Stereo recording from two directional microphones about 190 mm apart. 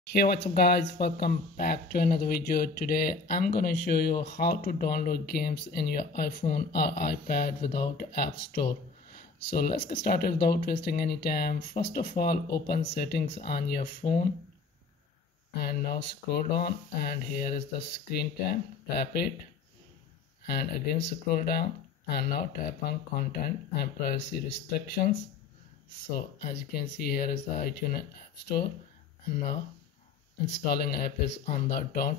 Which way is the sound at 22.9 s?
55° left (ahead or behind).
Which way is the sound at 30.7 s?
55° left (ahead or behind).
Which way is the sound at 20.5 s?
55° left (ahead or behind).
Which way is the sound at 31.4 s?
45° left (ahead or behind).